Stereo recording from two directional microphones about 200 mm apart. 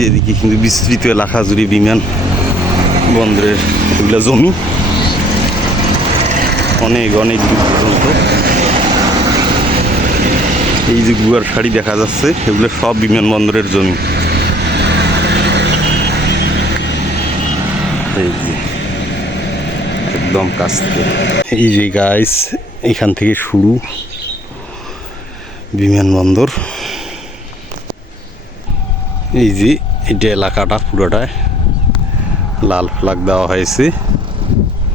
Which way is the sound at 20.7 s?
65° left (ahead or behind).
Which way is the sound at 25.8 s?
Centre (ahead or behind).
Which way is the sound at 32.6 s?
5° right (ahead or behind).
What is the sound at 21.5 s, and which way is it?
Speech, 5° left (ahead or behind).